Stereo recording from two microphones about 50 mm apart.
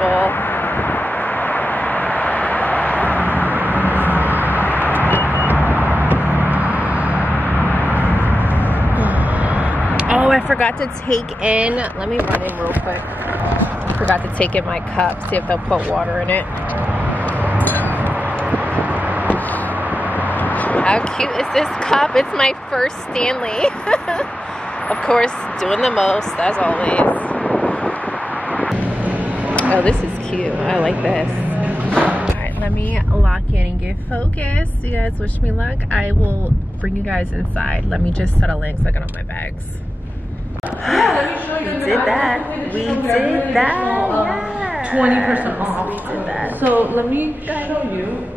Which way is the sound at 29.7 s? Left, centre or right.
Left.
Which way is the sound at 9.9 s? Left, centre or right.
Right.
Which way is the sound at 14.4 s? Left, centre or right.
Left.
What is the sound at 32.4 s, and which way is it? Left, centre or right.
Music, left.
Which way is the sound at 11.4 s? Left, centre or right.
Right.